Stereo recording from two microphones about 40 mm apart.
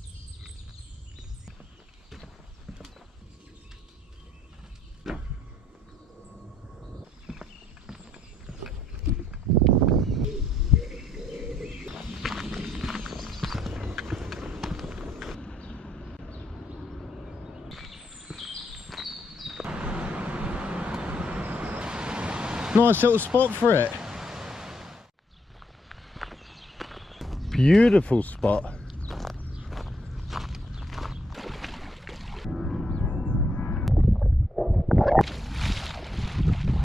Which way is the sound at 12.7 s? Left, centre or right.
Centre.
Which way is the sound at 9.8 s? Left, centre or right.
Centre.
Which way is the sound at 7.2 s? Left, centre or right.
Centre.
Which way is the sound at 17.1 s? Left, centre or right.
Centre.